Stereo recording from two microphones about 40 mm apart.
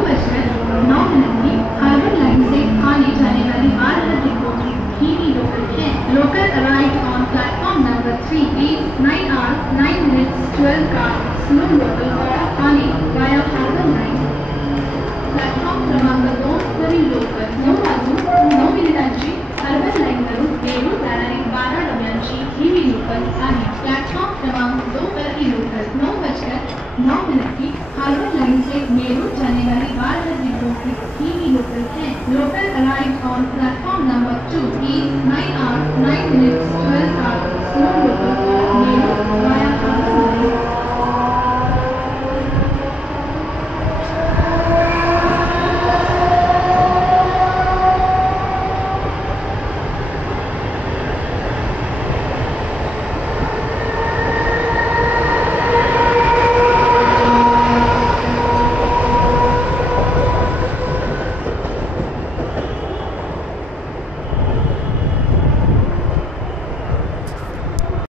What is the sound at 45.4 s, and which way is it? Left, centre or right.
Train, right.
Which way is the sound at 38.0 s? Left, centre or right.
Centre.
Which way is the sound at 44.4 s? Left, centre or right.
Right.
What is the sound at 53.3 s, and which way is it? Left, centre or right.
Train, right.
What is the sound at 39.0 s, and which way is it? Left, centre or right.
Music, centre.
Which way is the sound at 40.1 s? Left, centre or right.
Right.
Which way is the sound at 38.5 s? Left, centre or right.
Centre.